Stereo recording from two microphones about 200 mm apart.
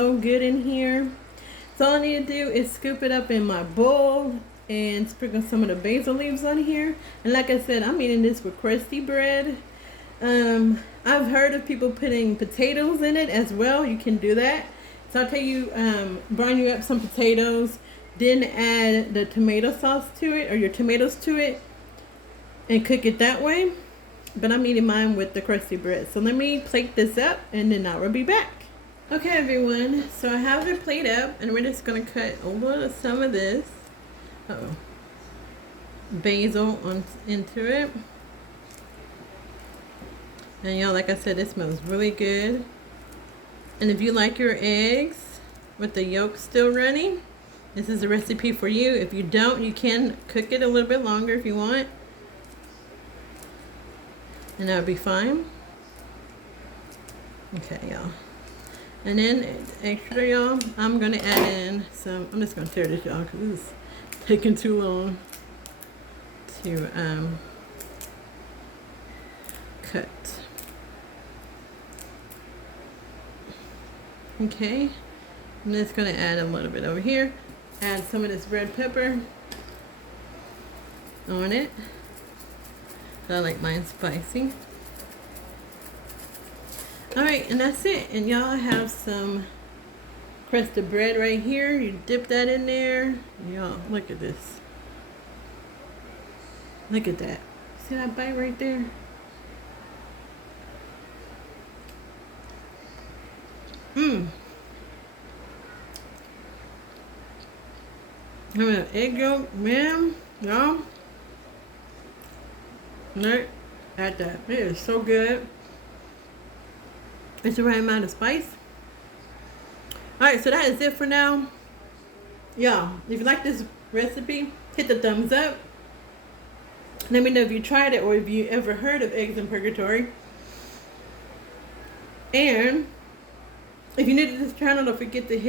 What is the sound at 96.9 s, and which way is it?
Speech, 50° right (ahead or behind).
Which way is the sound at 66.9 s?
60° right (ahead or behind).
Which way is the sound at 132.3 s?
45° right (ahead or behind).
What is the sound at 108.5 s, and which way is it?
Speech, 50° right (ahead or behind).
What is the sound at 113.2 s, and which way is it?
Speech, 55° right (ahead or behind).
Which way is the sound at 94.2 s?
60° right (ahead or behind).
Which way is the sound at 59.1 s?
60° right (ahead or behind).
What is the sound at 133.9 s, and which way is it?
Speech, 45° right (ahead or behind).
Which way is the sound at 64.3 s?
60° right (ahead or behind).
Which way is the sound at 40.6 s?
60° right (ahead or behind).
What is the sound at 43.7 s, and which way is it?
A woman's voice, 60° right (ahead or behind).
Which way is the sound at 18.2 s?
45° left (ahead or behind).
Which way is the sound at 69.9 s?
60° right (ahead or behind).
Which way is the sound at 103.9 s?
55° right (ahead or behind).